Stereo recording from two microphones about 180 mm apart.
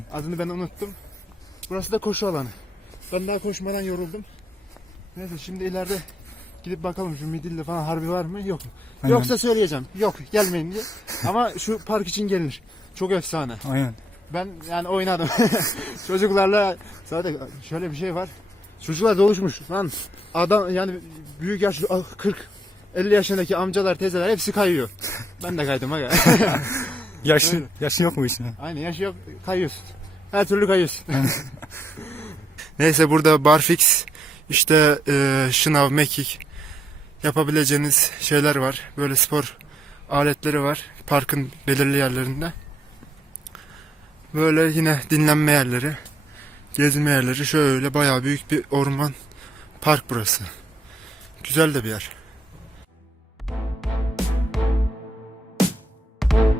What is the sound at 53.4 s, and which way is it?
Music, centre (ahead or behind).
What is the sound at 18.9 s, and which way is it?
Speech, 5° left (ahead or behind).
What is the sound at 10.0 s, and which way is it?
A man's voice, centre (ahead or behind).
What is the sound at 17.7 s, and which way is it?
A man's voice, centre (ahead or behind).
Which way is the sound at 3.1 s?
45° left (ahead or behind).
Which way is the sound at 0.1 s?
10° left (ahead or behind).